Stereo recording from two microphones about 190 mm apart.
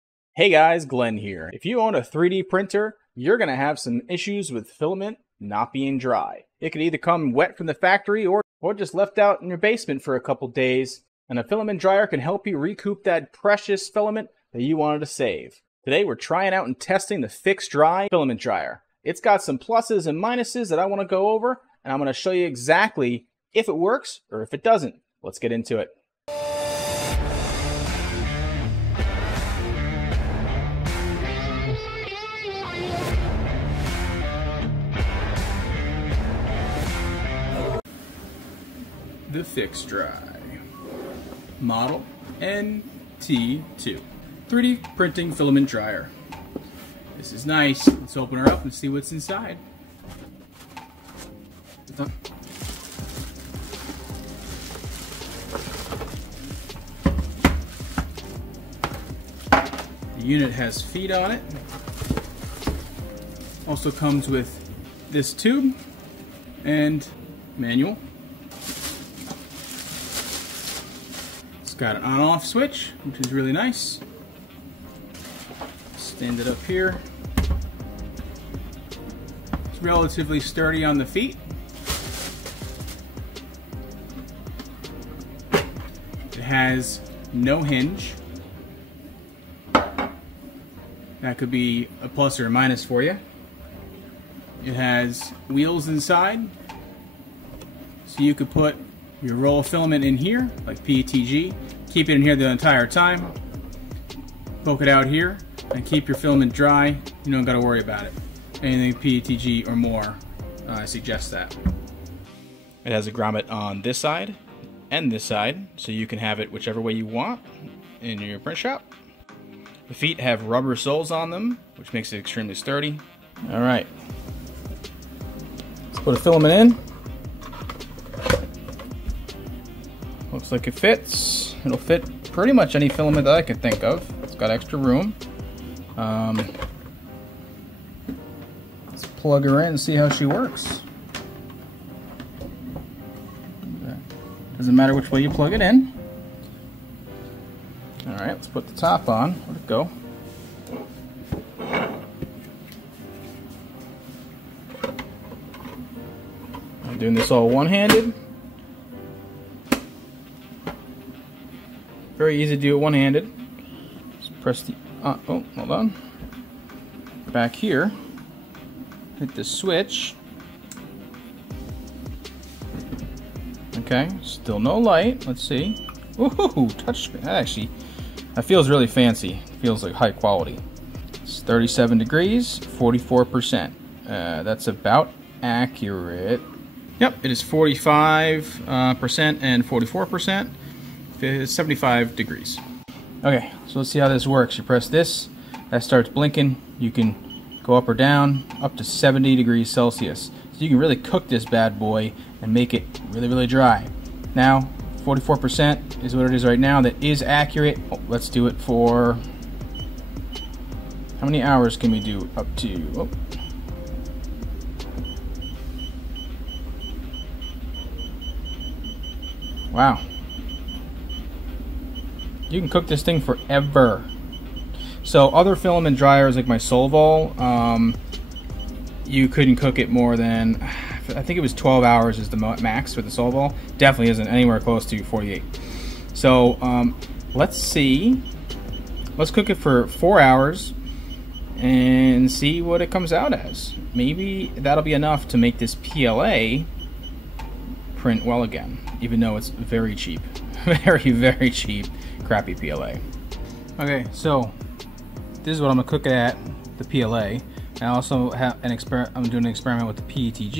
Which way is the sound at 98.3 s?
70° left (ahead or behind).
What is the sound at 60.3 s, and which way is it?
Speech, 65° left (ahead or behind).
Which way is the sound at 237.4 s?
Centre (ahead or behind).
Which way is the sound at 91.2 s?
70° left (ahead or behind).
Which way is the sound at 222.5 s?
5° left (ahead or behind).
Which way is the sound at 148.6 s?
20° left (ahead or behind).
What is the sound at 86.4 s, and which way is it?
Speech, 70° left (ahead or behind).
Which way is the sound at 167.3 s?
Centre (ahead or behind).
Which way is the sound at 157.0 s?
10° left (ahead or behind).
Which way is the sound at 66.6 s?
70° left (ahead or behind).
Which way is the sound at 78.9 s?
Centre (ahead or behind).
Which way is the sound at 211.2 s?
Centre (ahead or behind).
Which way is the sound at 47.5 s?
65° left (ahead or behind).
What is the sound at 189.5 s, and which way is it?
Speech, centre (ahead or behind).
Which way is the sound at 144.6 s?
10° left (ahead or behind).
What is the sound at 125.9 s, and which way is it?
Speech, 20° left (ahead or behind).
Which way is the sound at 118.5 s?
10° right (ahead or behind).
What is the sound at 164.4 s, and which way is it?
Speech, 5° left (ahead or behind).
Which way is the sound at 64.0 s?
65° left (ahead or behind).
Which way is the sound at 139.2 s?
20° left (ahead or behind).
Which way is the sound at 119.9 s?
5° right (ahead or behind).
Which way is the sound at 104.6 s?
75° left (ahead or behind).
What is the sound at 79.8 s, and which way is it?
Speech, 70° left (ahead or behind).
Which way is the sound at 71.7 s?
65° left (ahead or behind).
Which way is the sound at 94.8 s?
70° left (ahead or behind).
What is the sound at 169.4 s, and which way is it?
Speech, centre (ahead or behind).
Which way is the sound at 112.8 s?
10° right (ahead or behind).